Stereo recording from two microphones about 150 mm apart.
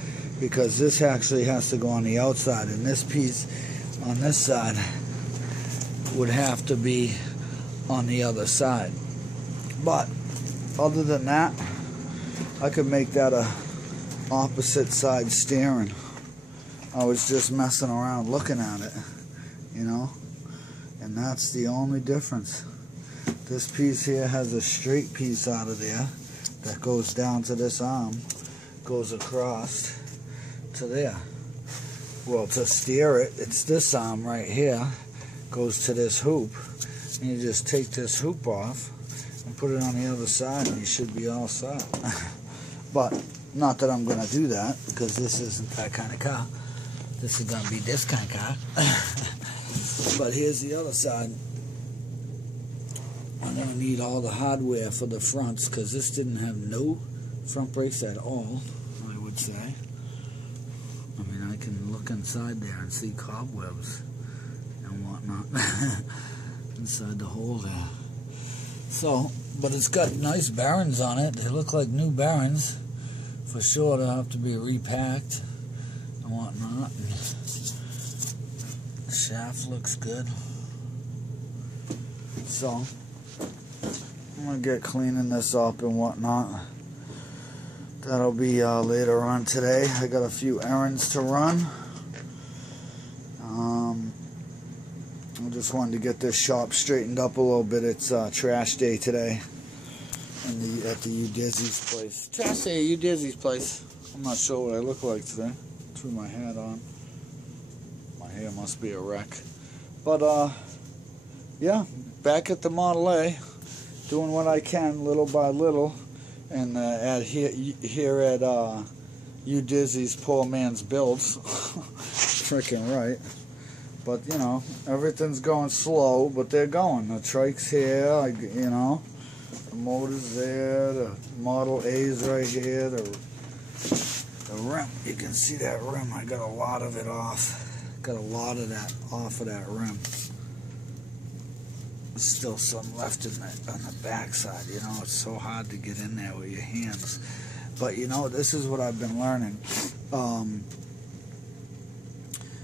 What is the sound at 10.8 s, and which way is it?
Speech, centre (ahead or behind).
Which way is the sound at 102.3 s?
5° left (ahead or behind).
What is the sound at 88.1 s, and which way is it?
Speech, 10° left (ahead or behind).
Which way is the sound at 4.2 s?
Centre (ahead or behind).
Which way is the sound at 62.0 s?
20° left (ahead or behind).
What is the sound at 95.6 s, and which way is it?
Speech, centre (ahead or behind).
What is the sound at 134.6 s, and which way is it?
Speech, 10° left (ahead or behind).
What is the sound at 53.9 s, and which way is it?
A man's voice, 45° left (ahead or behind).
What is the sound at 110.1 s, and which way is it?
Speech, 10° right (ahead or behind).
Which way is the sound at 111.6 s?
10° right (ahead or behind).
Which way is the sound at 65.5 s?
20° left (ahead or behind).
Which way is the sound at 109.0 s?
Centre (ahead or behind).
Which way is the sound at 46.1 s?
30° left (ahead or behind).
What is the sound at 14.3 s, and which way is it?
Speech, 5° right (ahead or behind).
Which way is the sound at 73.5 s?
35° left (ahead or behind).